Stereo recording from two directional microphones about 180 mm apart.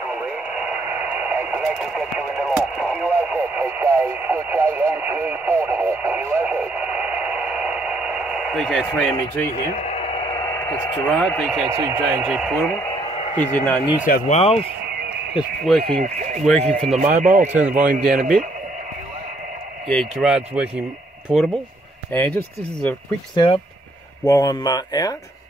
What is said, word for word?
And glad to get you in the loft. Q S X, it's a good day entry portable. Q S X. V K three M E G here. It's Gerard, V K two J and G portable. He's in uh, New South Wales. Just working working from the mobile. I'll turn the volume down a bit. Yeah, Gerard's working portable. And just this is a quick setup while I'm uh, out.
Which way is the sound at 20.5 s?
5° right (ahead or behind).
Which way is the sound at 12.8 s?
25° left (ahead or behind).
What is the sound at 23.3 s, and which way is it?
Speech, 25° left (ahead or behind).